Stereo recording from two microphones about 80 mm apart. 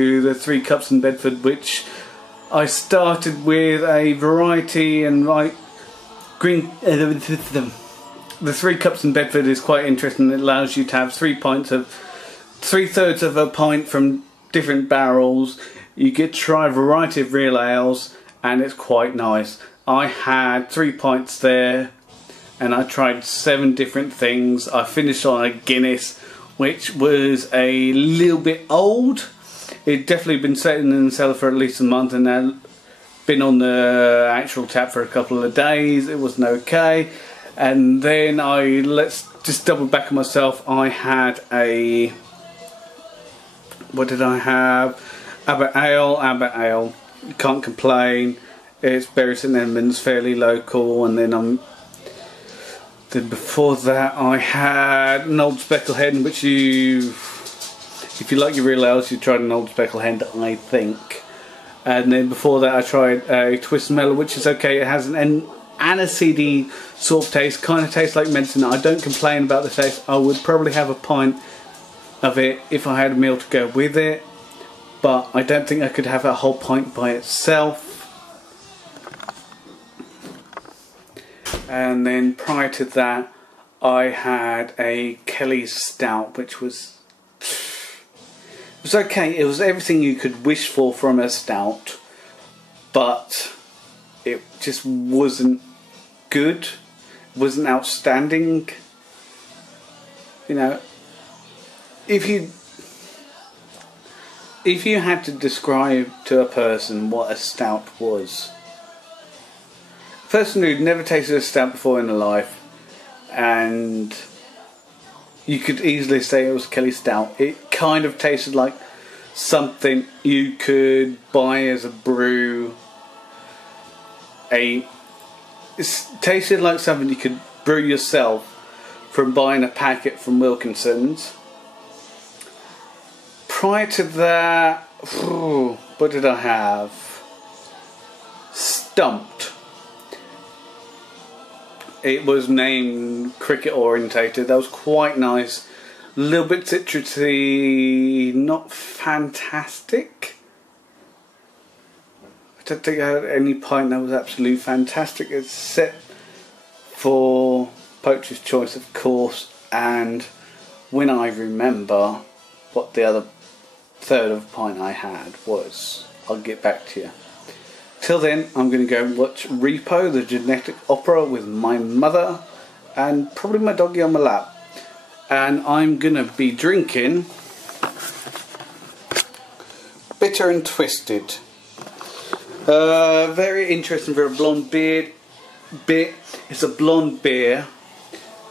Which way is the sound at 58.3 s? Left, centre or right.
Centre.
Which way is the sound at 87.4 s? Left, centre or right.
Centre.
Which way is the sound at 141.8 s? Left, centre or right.
Centre.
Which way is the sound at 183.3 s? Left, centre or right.
Centre.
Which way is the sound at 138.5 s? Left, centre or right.
Centre.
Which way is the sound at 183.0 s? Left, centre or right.
Left.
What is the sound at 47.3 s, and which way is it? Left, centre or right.
Speech, centre.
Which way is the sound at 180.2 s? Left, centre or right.
Centre.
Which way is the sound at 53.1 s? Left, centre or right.
Centre.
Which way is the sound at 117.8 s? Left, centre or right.
Centre.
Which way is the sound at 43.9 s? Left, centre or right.
Centre.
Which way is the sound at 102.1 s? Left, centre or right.
Centre.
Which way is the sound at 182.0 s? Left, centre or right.
Centre.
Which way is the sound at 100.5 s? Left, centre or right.
Centre.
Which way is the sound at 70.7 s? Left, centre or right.
Centre.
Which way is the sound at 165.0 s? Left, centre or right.
Centre.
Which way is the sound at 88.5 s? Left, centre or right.
Centre.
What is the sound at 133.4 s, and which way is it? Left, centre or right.
Speech, centre.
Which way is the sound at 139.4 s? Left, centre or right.
Centre.